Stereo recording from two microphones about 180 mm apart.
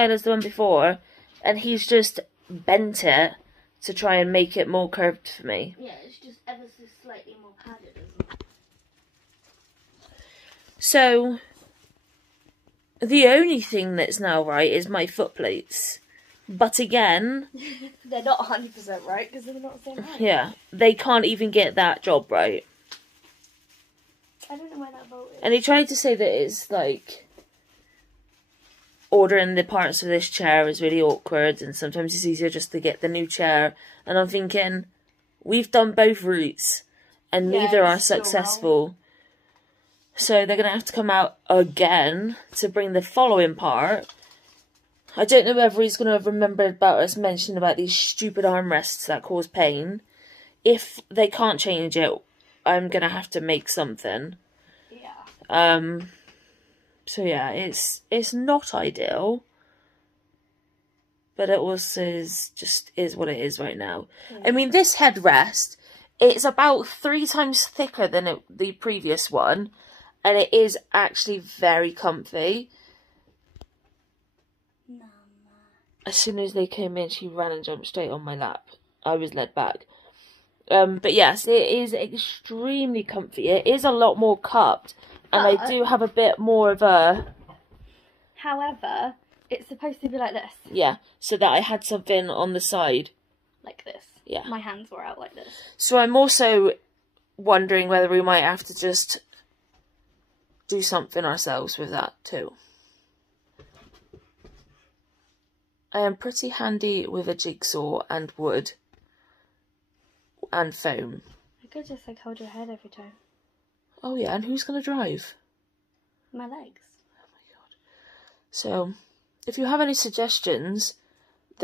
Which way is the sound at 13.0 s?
10° right (ahead or behind).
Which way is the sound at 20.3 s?
5° right (ahead or behind).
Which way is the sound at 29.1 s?
10° right (ahead or behind).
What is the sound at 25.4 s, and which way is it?
A woman's voice, 10° right (ahead or behind).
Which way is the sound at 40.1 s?
15° right (ahead or behind).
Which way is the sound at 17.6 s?
30° left (ahead or behind).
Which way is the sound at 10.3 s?
5° right (ahead or behind).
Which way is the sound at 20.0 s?
10° right (ahead or behind).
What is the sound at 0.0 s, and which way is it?
Speech, 15° right (ahead or behind).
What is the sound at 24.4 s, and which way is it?
Speech, 15° left (ahead or behind).